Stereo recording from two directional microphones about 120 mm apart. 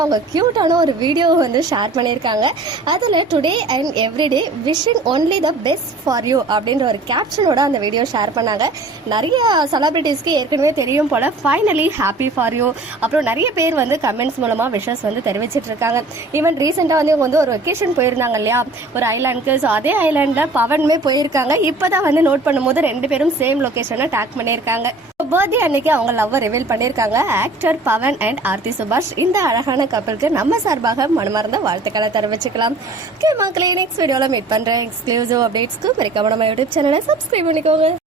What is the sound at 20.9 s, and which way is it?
A woman's voice, 35° right (ahead or behind).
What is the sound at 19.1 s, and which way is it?
A woman's voice, 20° right (ahead or behind).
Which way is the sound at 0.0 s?
35° right (ahead or behind).